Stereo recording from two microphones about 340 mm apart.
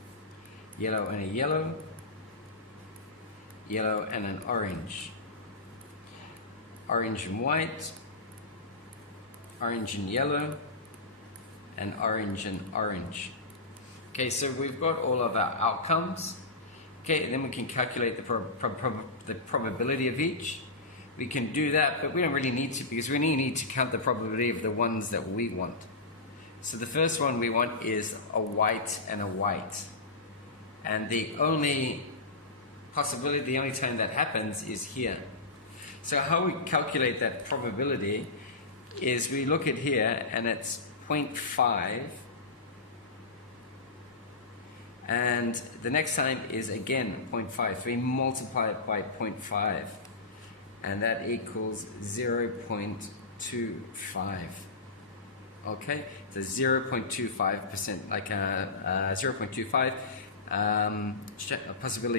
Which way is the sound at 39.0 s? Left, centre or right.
Left.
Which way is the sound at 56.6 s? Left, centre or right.
Left.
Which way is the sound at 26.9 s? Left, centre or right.
Left.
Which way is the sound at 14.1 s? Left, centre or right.
Centre.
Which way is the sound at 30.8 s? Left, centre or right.
Left.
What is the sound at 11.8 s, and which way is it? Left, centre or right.
A man's voice, left.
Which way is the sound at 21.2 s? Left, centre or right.
Left.